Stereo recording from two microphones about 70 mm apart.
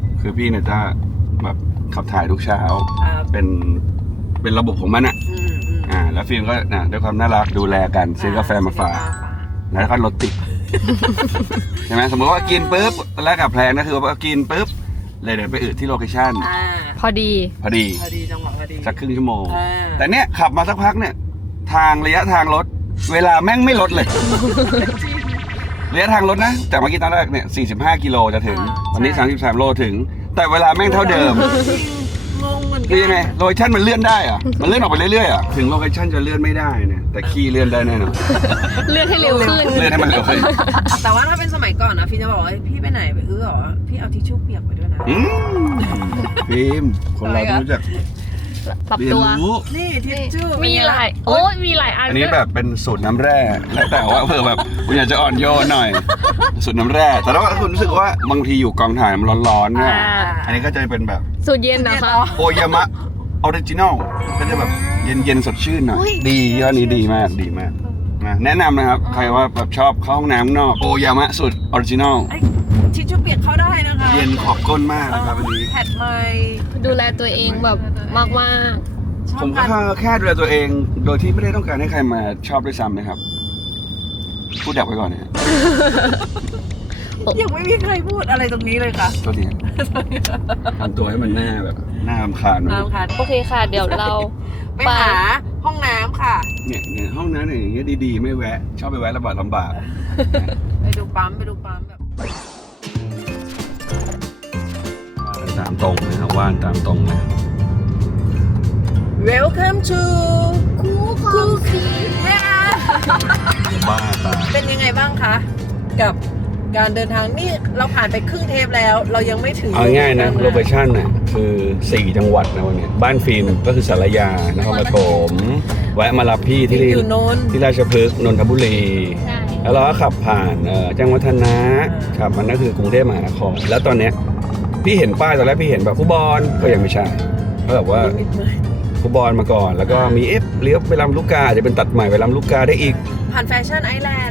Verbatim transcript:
คือพี่เนี่ยจะแบบขับถ่ายทุกเช้าเป็นเป็นระบบของมันอ่ะอ่าแล้วฟิล์มก็นะด้วยความน่ารักดูแลกันซื้อกาแฟมาฝากแล้วก็รถติดใช่ไหมสมมติว่ากินปุ๊บตอนแรกกับแพลนก็คือว่ากินปุ๊บเลยเดินไปอึที่โลเคชั่นพอดีพอดีพอดีจังหวะพอดีสักครึ่งชั่วโมงแต่เนี้ยขับมาสักพักเนี่ยทางระยะทางรถเวลาแม่งไม่ลดเลยระยะทางรถนะจากเมื่อกี้ตอนแรกเนี่ยสี่สิบห้ากิโลจะถึงวันนี้สามสิบสามโลถึงแต่เวลาแม่งเท่าเดิมงงเหมือนกันคือยังไงโลเคชั่นมันเลื่อนได้อะมันเลื่อนออกไปเรื่อยๆอะถึงโลเคชั่นจะเลื่อนไม่ได้เนี่ยแต่คีย์เลื่อนได้แน่นอนเลื่อนให้เร็วขึ้นเลื่อนให้มันเร็วขึ้นแต่ว่าถ้าเป็นสมัยก่อนนะฟิล์มจะบอกว่าพี่ไปไหนไปอื้อหรอพี่เอาทิชชู่เปียกไปด้วยนะฟิล์มคนเรารู้จักปรับตัวนี่ทิชชู่มีหลายโอ้ยมีหลายอันอันนี้แบบเป็นสูตรน้ำแร่แล้วแต่ว่าเผื่อแบบคุณอยากจะอ่อนโยนหน่อยสูตรน้ำแร่แต่ถ้าคุณรู้สึกว่าบางทีอยู่กองถ่ายมันร้อนๆเนี่ยอันนี้ก็จะเป็นแบบสูตรเย็นนะคะโอยามะออริจินอลก็จะแบบเย็นๆสดชื่นหน่อยดียอดนี้ดีมากดีมากนะแนะนำนะครับใครว่าแบบชอบเข้าห้องน้ำนอกโอยามะสูตรออริจินอลทิชชู่เปียกเข้าได้นะคะเย็นขอบก้นมากนะครับวันนี้แพทไม่ดูแลตัวเองแบบมากๆผมก็แค่ดูแลตัวเองโดยที่ไม่ได้ต้องการให้ใครมาชอบด้วยซ้ำนะครับพูดดักไปก่อนเนี่ยยังไม่มีใครพูดอะไรตรงนี้เลยค่ะตัวนี้ทำตัวให้มันหน้าแบบหน้ารำคาญโอเคค่ะเดี๋ยวเราไปหาห้องน้ำค่ะเนี่ยเนี่ยห้องน้ำเนี่ยอย่างเงี้ยดีๆไม่แวะชอบไปแวะลำบากลำบากไปดูปั๊มไปดูปั๊มแบบตามตรงนะครับว่านตามตรงเลย Welcome to คูคอฟฟี่บ้าตาเป็นยังไงบ้างคะกับการเดินทางนี่เราผ่านไปครึ่งเทปแล้วเรายังไม่ถึงเอาง่ายนะโลเคชั่นน่ะคือสี่จังหวัดนะวันนี้บ้านฟิล์มก็คือสารยานครปฐมแวะมารับพี่ที่ที่ราชพฤกษ์นนทบุรีแล้วเราก็ขับผ่านแจ้งวัฒนะขับมันก็คือกรุงเทพมหานครแล้วตอนเนี้ยพี่เห็นป้ายตอนแรกพี่เห็นแบบคูบอลก็ยังไม่ใช่ก็แบบว่าคูบอลมาก่อนแล้วก็มีเอฟเลี้ยวไปลำลูกกาจะเป็นตัดใหม่ไปลำลูกกาได้อีกผ่านแฟชั่นไอแลนด์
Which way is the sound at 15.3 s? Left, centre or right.
Centre.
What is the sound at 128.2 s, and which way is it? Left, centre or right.
Speech, centre.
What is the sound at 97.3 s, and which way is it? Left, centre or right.
A man's voice, centre.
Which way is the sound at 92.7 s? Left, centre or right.
Centre.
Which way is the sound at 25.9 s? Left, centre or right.
Centre.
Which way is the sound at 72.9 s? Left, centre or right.
Right.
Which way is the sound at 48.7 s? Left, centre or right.
Left.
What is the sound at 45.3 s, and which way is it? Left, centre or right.
Speech, centre.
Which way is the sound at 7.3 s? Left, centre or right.
Centre.